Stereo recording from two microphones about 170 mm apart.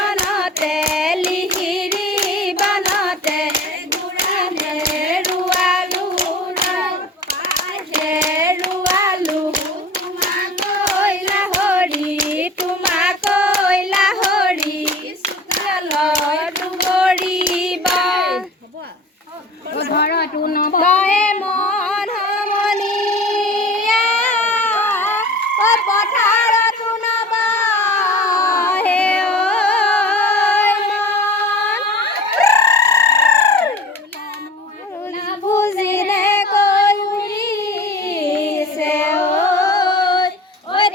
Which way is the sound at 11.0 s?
10° right (ahead or behind).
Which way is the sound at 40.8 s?
30° left (ahead or behind).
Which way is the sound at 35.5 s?
15° left (ahead or behind).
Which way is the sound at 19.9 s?
70° left (ahead or behind).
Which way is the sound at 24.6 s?
10° left (ahead or behind).